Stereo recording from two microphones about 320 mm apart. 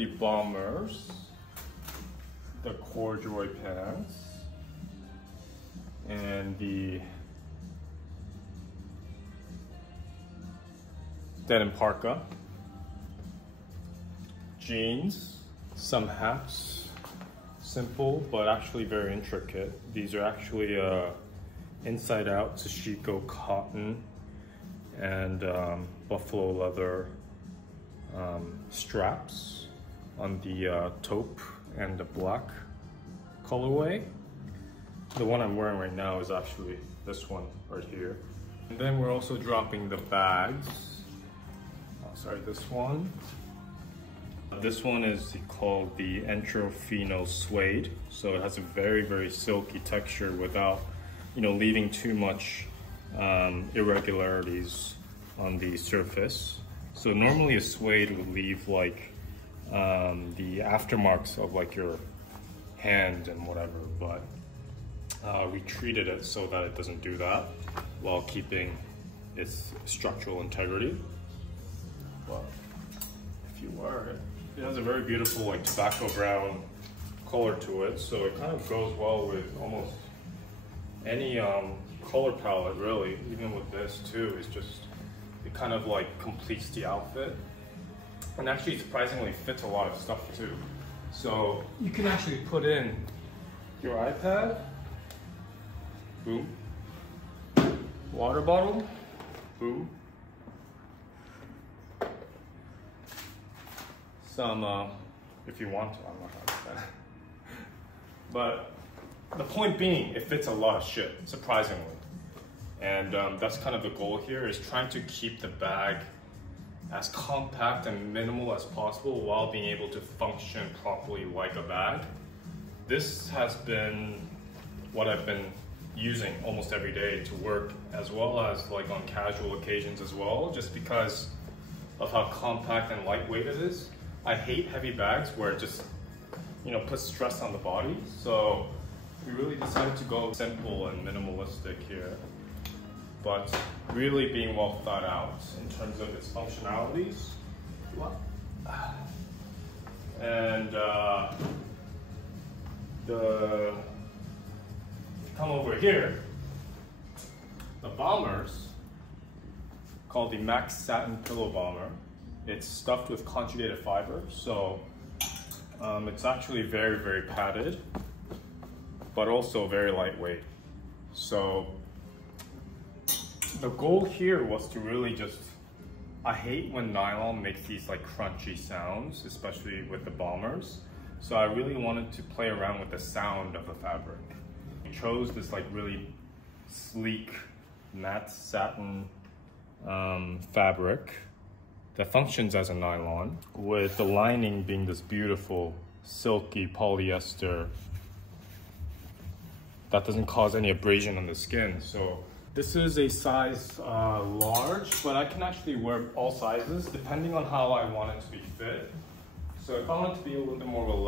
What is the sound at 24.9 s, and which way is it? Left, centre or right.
Speech, centre.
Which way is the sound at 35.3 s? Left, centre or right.
Centre.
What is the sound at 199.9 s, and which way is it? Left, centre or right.
Speech, centre.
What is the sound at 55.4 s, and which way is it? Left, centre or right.
Speech, left.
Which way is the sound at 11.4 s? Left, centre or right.
Centre.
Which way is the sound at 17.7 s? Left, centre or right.
Centre.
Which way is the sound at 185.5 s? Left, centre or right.
Centre.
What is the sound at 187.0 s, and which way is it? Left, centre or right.
A man's voice, centre.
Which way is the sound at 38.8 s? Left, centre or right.
Centre.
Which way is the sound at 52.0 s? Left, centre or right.
Left.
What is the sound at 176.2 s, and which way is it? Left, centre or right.
A man's voice, centre.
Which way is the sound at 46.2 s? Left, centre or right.
Left.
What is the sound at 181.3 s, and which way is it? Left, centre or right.
A man's voice, centre.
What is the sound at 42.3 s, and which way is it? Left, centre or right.
Speech, centre.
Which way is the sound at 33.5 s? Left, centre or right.
Centre.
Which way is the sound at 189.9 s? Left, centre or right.
Centre.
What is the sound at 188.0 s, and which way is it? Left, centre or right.
Speech, centre.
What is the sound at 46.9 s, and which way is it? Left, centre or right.
Speech, left.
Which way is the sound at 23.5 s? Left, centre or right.
Centre.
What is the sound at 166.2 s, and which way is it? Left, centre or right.
A man's voice, centre.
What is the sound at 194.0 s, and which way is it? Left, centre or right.
Speech, centre.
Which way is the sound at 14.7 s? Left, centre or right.
Centre.